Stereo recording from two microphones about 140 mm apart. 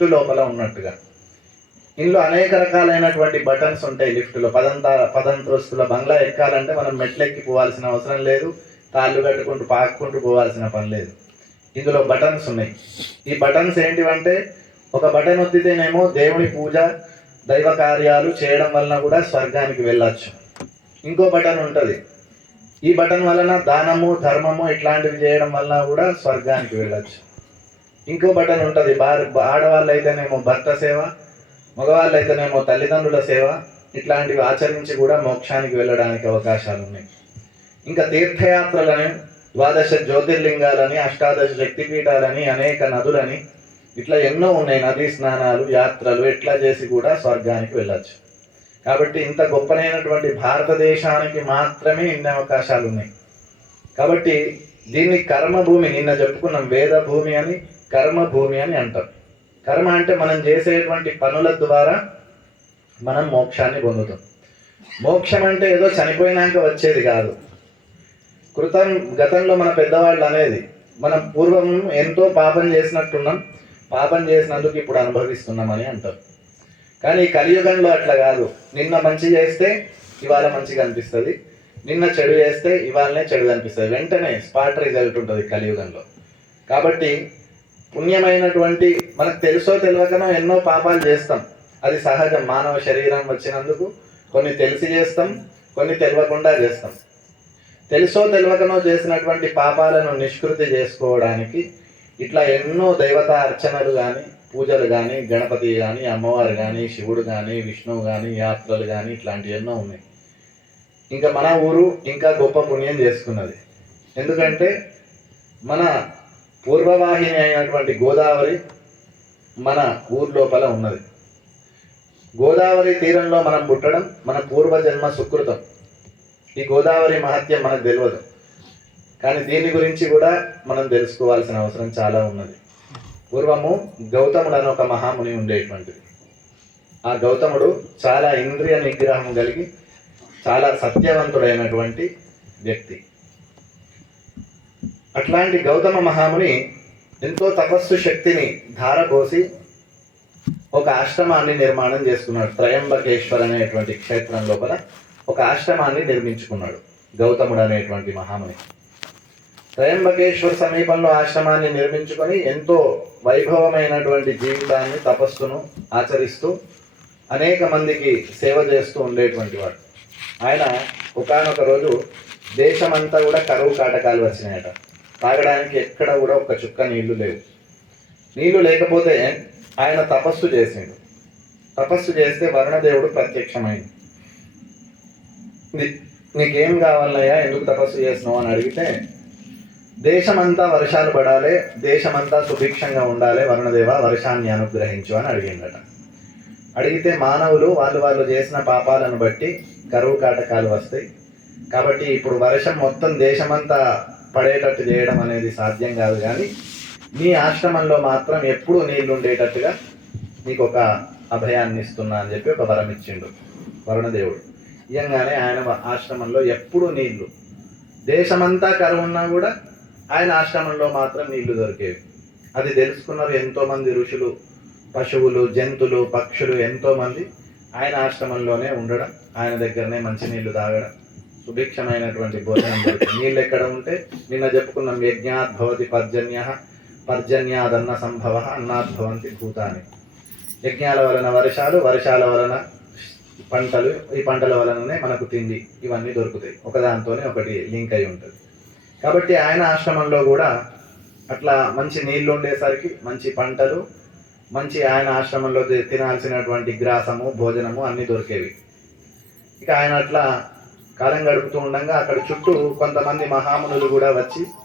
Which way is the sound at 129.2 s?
10° right (ahead or behind).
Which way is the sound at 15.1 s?
10° right (ahead or behind).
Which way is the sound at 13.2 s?
10° right (ahead or behind).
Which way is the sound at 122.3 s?
15° right (ahead or behind).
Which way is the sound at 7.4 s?
10° right (ahead or behind).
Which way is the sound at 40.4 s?
10° right (ahead or behind).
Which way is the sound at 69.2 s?
10° right (ahead or behind).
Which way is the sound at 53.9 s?
10° right (ahead or behind).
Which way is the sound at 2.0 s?
10° right (ahead or behind).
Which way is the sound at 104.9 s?
50° right (ahead or behind).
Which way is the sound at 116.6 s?
15° right (ahead or behind).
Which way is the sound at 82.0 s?
10° right (ahead or behind).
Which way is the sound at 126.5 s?
15° right (ahead or behind).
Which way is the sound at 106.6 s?
10° right (ahead or behind).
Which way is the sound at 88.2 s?
10° right (ahead or behind).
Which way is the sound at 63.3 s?
10° right (ahead or behind).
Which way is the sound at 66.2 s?
15° right (ahead or behind).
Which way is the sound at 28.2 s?
10° right (ahead or behind).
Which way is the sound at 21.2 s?
10° right (ahead or behind).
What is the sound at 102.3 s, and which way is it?
A man's voice, 10° right (ahead or behind).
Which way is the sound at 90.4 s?
25° right (ahead or behind).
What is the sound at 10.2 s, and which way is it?
A man's voice, 15° right (ahead or behind).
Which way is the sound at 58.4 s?
10° right (ahead or behind).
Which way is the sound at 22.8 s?
10° right (ahead or behind).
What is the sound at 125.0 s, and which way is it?
A man's voice, 15° right (ahead or behind).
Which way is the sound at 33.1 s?
10° right (ahead or behind).